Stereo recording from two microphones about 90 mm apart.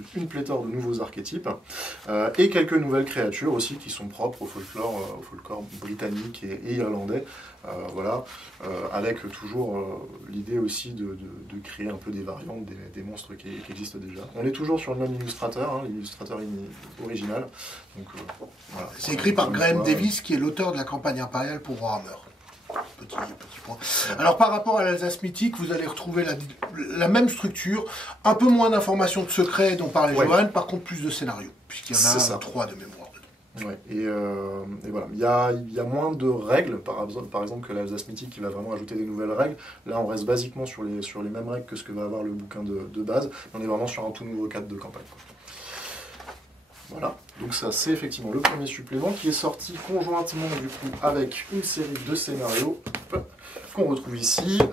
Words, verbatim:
une pléthore de nouveaux archétypes euh, et quelques nouvelles créatures aussi qui sont propres au folklore, euh, au folklore britannique et, et irlandais. Euh, voilà, euh, avec toujours euh, l'idée aussi de, de, de créer un peu des variantes des, des monstres qui, qui existent déjà. On est toujours sur le même illustrateur, hein, l'illustrateur original. Donc, euh, voilà. C'est écrit par Graham Davis, qui est l'auteur de la campagne impériale pour Warhammer. Petit, petit point. Alors par rapport à l'Alsace mythique, vous allez retrouver la, la même structure, un peu moins d'informations de secrets dont parlait ouais. Johan, par contre plus de scénarios, puisqu'il y en a ça. trois de mémoire dedans. Ouais. Et, euh, et voilà, il y a, il y a moins de règles, par, par exemple que l'Alsace mythique qui va vraiment ajouter des nouvelles règles. Là on reste basiquement sur les, sur les mêmes règles que ce que va avoir le bouquin de, de base. On est vraiment sur un tout nouveau cadre de campagne. Voilà, donc ça c'est effectivement le premier supplément qui est sorti conjointement du coup avec une série de scénarios qu'on retrouve ici.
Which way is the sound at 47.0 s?
15° right (ahead or behind).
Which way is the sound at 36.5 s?
10° right (ahead or behind).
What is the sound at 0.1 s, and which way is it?
Speech, 10° right (ahead or behind).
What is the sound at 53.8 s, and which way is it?
Speech, 10° right (ahead or behind).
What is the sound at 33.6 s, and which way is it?
Speech, 10° right (ahead or behind).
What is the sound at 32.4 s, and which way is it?
Speech, 10° left (ahead or behind).